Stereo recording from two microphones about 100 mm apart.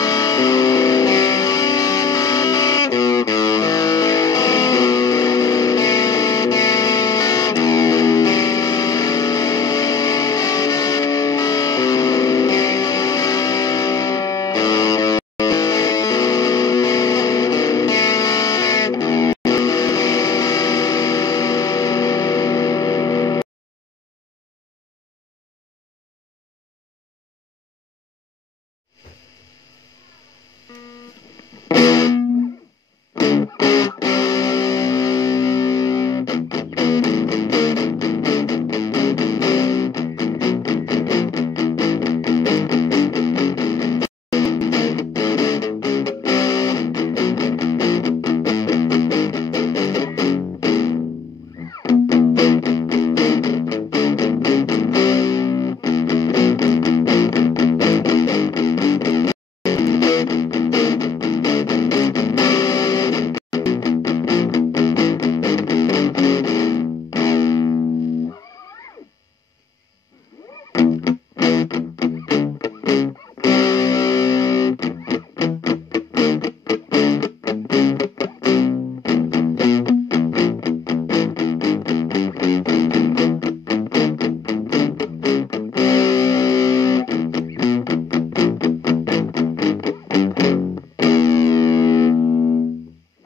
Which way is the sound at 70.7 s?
35° left (ahead or behind).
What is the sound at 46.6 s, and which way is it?
Music, 35° left (ahead or behind).